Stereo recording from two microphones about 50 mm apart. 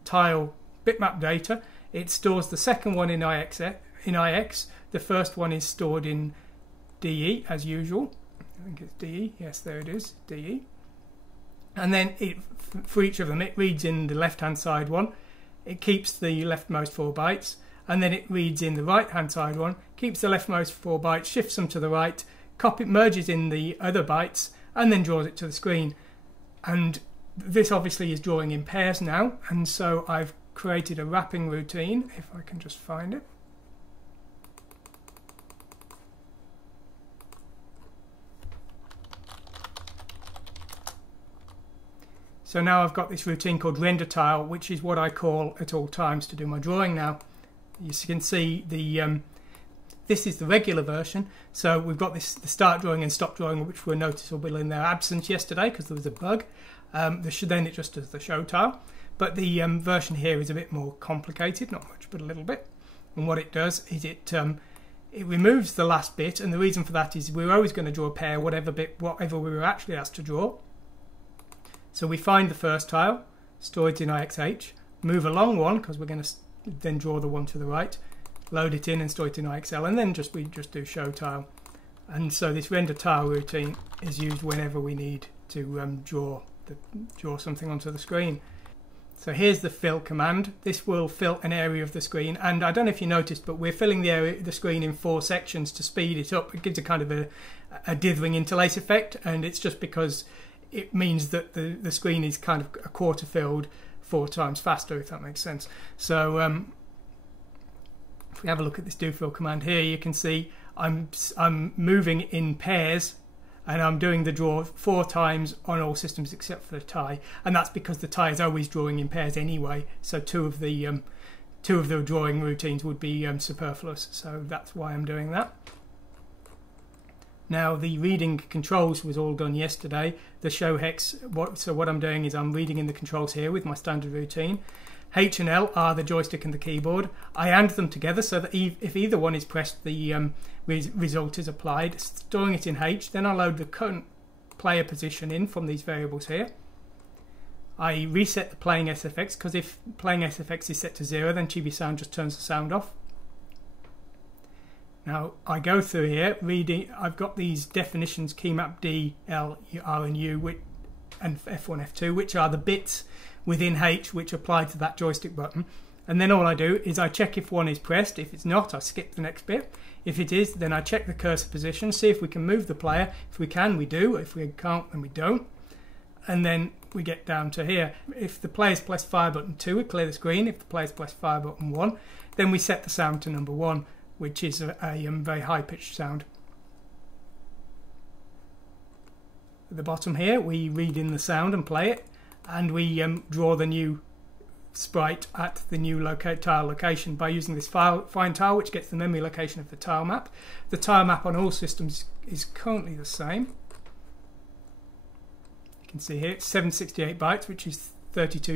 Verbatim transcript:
tile bitmap data. It stores the second one in I X. In I X. The first one is stored in D E as usual. I think it's D E. Yes, there it is, D E. And then it, for each of them, it reads in the left-hand side one. It keeps the leftmost four bytes, and then it reads in the right-hand side one, keeps the leftmost four bytes, shifts them to the right, copy, merges in the other bytes, and then draws it to the screen. And this obviously is drawing in pairs now, and so I've created a wrapping routine, if I can just find it. So now I've got this routine called render tile, which is what I call at all times to do my drawing now. You can see the um, this is the regular version. So we've got this the start drawing and stop drawing, which were noticeable in their absence yesterday because there was a bug. Um, the then it just does the show tile. But the um, version here is a bit more complicated, not much, but a little bit. And what it does is it um, it removes the last bit, and the reason for that is we're always going to draw a pair, whatever bit, whatever we were actually asked to draw. So we find the first tile, store it in I X H, move along one because we're going to then draw the one to the right, load it in and store it in I X L, and then just we just do show tile. And so this render tile routine is used whenever we need to um, draw the, draw something onto the screen. So here's the fill command. This will fill an area of the screen, and I don't know if you noticed, but we're filling the area, the screen in four sections to speed it up. It gives a kind of a, a dithering interlace effect, and it's just because it means that the, the screen is kind of a quarter filled four times faster, if that makes sense. So um, if we have a look at this do fill command here, you can see I'm, I'm moving in pairs, and I'm doing the draw four times on all systems except for the tie, and that's because the tie is always drawing in pairs anyway, so two of the um, two of the drawing routines would be um, superfluous, so that's why I'm doing that. Now the reading controls was all done yesterday. The show hex, what, so what I'm doing is I'm reading in the controls here with my standard routine. H and L are the joystick and the keyboard. I AND them together so that if either one is pressed, the um, res result is applied. Storing it in H, then I load the current player position in from these variables here. I reset the playing S F X because if playing S F X is set to zero, then Chibi Sound just turns the sound off. Now I go through here, reading. I've got these definitions: key map D, L, R, and U, which, and F one, F two, which are the bits within H which apply to that joystick button. And then all I do is I check if one is pressed. If it's not, I skip the next bit. If it is, then I check the cursor position, see if we can move the player. If we can, we do. If we can't, then we don't. And then we get down to here. If the player's pressed fire button two, we clear the screen. If the player's pressed fire button one, then we set the sound to number one, which is a, a um, very high-pitched sound. At the bottom here, we read in the sound and play it, and we um, draw the new sprite at the new locate tile location by using this file, find tile, which gets the memory location of the tile map. The tile map on all systems is currently the same. You can see here it's seven hundred sixty-eight bytes, which is thirty-two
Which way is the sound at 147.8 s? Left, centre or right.
Centre.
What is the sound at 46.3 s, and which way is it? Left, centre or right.
Speech, centre.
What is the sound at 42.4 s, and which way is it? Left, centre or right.
Speech, centre.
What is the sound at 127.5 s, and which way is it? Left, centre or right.
Speech, centre.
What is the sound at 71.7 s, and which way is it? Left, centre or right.
Speech, centre.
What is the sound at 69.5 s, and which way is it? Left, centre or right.
Speech, centre.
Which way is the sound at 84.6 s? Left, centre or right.
Centre.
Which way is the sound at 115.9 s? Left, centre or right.
Centre.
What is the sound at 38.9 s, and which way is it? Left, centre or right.
Typing, centre.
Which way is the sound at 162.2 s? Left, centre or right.
Centre.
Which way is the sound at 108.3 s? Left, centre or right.
Centre.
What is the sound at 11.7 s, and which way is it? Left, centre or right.
Speech, centre.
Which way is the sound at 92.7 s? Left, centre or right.
Centre.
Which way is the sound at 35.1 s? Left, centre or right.
Left.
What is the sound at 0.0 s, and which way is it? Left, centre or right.
Speech, centre.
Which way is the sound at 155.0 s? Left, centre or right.
Centre.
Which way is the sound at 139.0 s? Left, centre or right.
Centre.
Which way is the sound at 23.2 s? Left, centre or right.
Centre.